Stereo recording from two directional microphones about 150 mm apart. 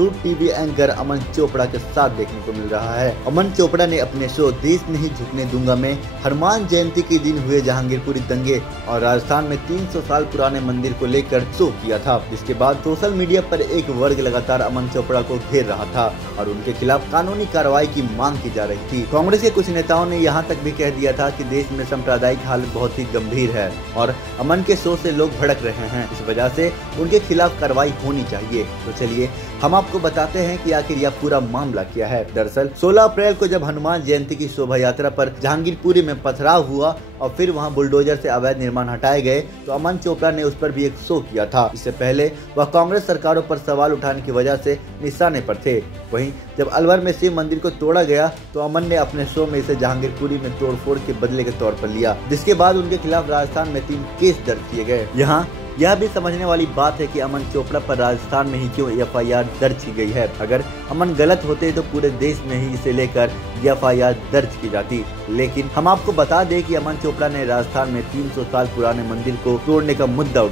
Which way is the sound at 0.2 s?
25° right (ahead or behind).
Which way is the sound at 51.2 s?
20° right (ahead or behind).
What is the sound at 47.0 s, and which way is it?
Speech, 20° right (ahead or behind).